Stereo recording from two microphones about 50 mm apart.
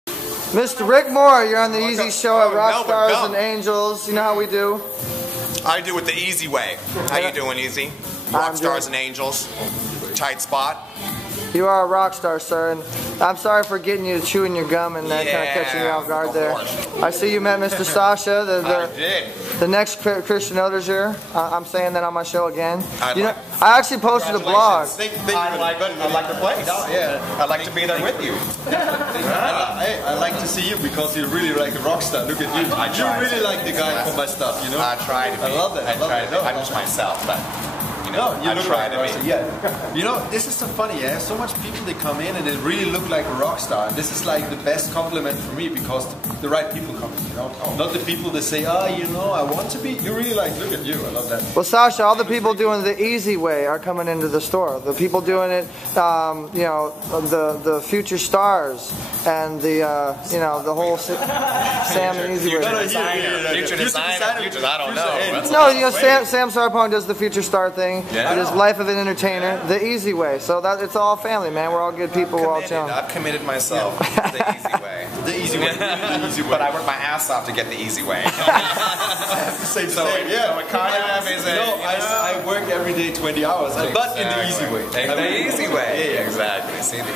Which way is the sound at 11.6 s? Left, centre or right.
Centre.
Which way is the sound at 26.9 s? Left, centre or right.
Centre.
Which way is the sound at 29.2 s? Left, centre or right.
Centre.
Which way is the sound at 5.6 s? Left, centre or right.
Centre.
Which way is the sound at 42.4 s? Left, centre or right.
Centre.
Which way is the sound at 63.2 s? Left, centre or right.
Centre.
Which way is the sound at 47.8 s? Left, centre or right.
Centre.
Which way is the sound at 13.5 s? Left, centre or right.
Centre.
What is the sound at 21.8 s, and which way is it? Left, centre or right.
Speech, centre.